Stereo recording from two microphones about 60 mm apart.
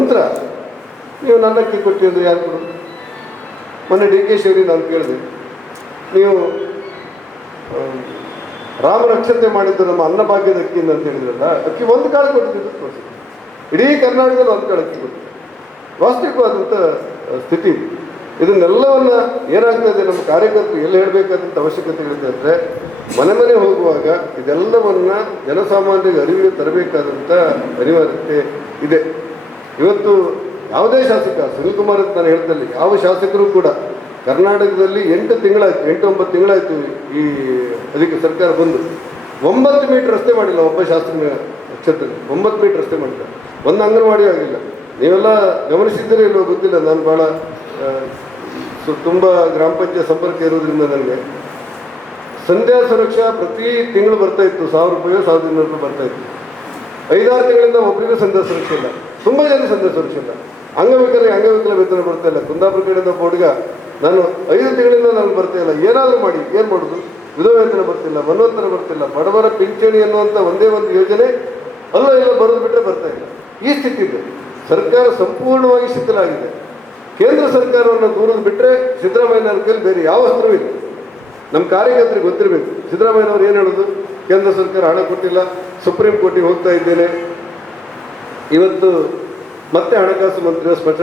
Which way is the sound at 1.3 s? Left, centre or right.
Right.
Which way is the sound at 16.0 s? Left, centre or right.
Right.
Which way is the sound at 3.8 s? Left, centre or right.
Right.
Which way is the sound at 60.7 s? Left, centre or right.
Right.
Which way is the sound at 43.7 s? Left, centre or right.
Right.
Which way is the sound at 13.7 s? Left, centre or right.
Right.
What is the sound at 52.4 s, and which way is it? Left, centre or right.
Speech, right.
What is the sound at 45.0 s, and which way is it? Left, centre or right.
A man's voice, right.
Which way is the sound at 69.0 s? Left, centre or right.
Right.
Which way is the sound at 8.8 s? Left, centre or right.
Right.